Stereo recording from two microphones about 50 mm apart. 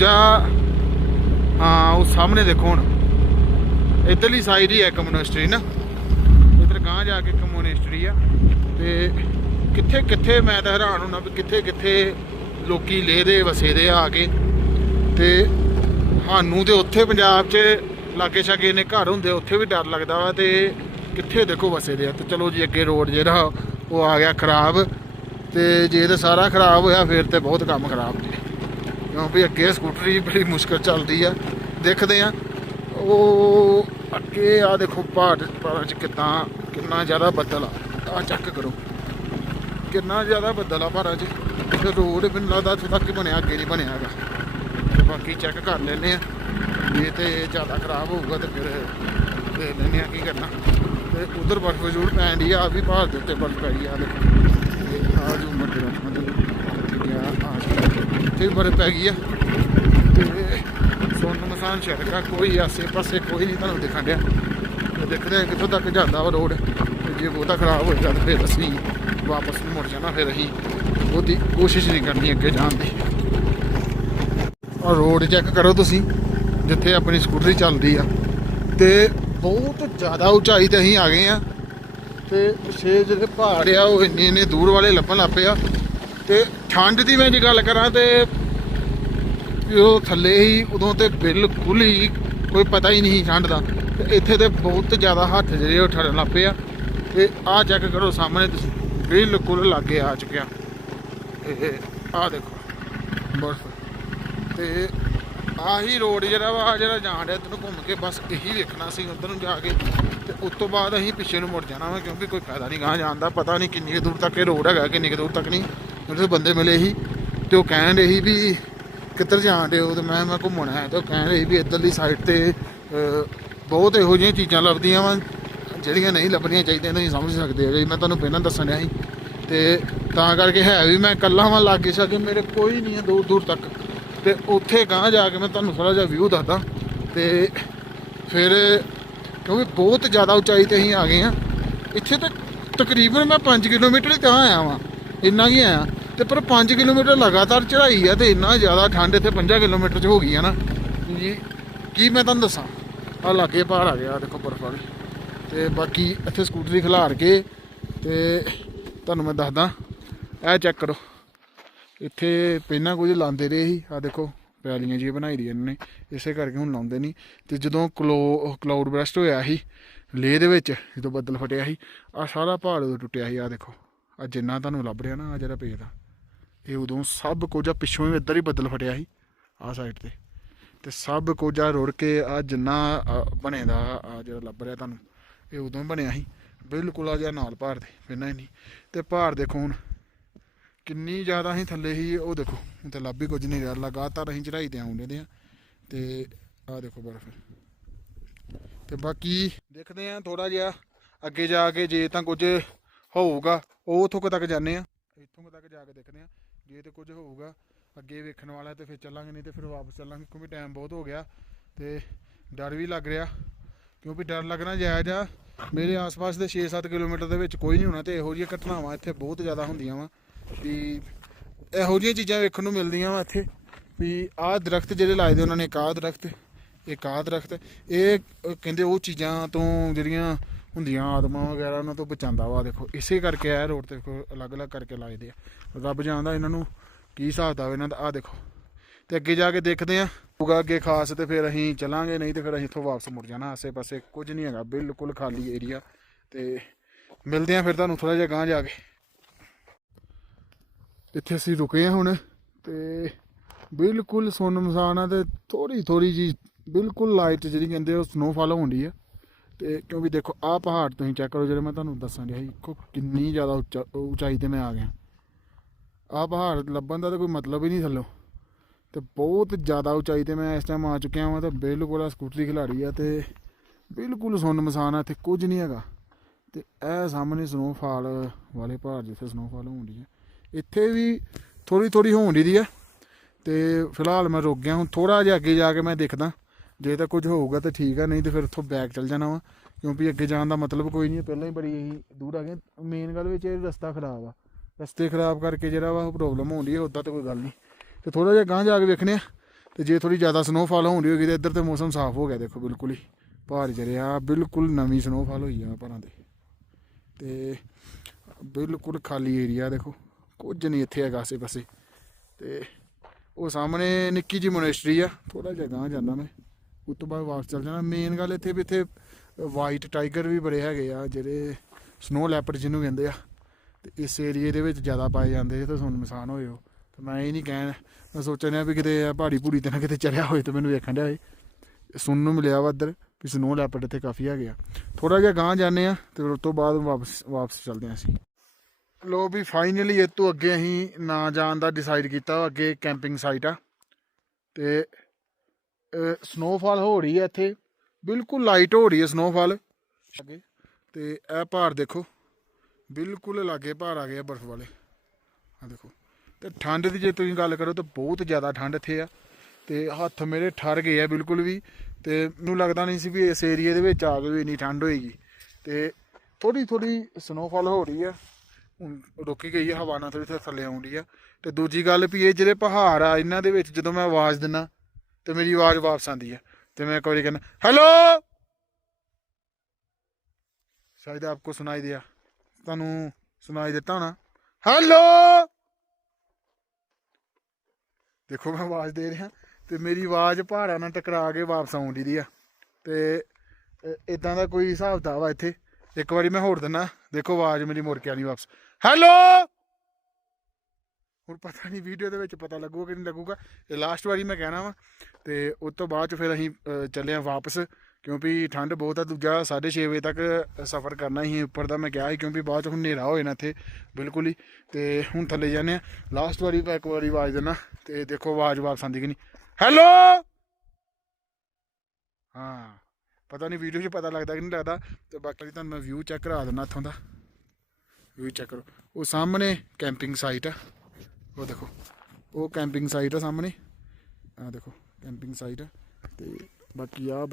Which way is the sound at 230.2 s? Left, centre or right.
Centre.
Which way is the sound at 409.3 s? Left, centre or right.
Left.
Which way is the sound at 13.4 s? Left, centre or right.
Left.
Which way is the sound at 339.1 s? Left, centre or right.
Left.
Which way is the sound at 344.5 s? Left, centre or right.
Left.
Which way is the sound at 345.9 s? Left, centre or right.
Left.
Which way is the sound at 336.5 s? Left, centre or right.
Right.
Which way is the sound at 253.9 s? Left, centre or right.
Right.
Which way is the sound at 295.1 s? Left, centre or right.
Right.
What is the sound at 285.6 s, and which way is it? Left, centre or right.
Speech, right.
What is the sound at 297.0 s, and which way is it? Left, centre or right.
Speech, left.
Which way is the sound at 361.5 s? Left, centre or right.
Centre.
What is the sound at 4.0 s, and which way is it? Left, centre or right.
Speech, left.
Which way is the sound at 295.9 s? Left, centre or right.
Centre.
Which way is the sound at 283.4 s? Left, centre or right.
Centre.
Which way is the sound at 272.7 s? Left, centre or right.
Right.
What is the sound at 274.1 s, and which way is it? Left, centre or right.
A man's voice, right.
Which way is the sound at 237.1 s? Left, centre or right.
Left.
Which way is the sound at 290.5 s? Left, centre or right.
Centre.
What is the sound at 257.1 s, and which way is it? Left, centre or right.
Speech, right.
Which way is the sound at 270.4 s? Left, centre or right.
Right.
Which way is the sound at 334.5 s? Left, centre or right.
Centre.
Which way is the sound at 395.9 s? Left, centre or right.
Left.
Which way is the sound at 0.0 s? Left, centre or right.
Left.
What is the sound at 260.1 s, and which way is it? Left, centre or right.
A man's voice, right.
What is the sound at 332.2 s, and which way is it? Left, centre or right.
Speech, right.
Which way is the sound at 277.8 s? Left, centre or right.
Right.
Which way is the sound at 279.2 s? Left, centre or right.
Right.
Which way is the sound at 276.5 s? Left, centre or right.
Right.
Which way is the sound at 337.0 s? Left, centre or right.
Right.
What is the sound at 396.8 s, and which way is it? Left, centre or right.
Speech, centre.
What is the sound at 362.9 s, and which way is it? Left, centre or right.
Speech, left.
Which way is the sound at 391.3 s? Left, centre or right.
Left.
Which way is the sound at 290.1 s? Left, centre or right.
Centre.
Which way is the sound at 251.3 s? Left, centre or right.
Right.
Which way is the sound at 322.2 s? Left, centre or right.
Centre.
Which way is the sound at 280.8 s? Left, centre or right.
Centre.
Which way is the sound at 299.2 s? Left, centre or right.
Centre.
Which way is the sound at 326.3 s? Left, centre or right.
Left.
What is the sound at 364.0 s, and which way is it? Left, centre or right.
Speech, left.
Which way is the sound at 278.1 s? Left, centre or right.
Right.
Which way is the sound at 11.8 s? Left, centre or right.
Left.